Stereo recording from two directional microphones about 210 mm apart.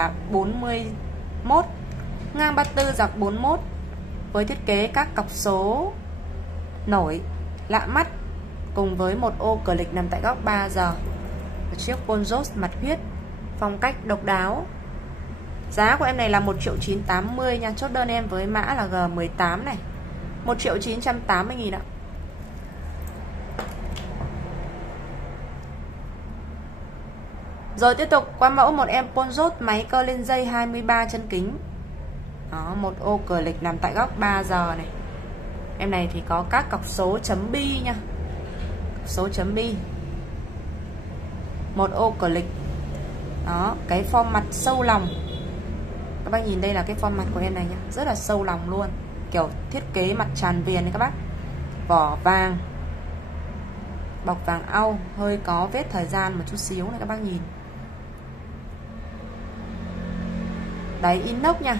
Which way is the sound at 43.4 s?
15° right (ahead or behind).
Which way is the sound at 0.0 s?
15° right (ahead or behind).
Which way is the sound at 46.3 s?
15° right (ahead or behind).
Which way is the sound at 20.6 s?
15° right (ahead or behind).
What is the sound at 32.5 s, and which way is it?
A woman's voice, 15° right (ahead or behind).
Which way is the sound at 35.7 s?
5° right (ahead or behind).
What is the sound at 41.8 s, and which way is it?
A man's voice, 20° right (ahead or behind).